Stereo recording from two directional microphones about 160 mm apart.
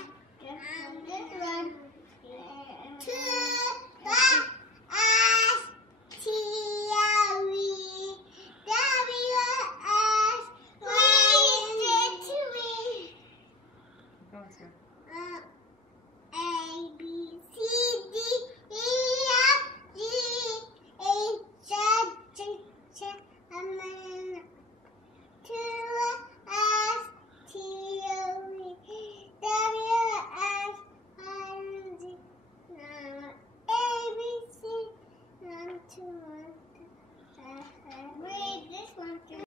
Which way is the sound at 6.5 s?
Centre (ahead or behind).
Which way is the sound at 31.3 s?
5° right (ahead or behind).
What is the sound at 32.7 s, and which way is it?
Child singing, 5° right (ahead or behind).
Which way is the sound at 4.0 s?
5° right (ahead or behind).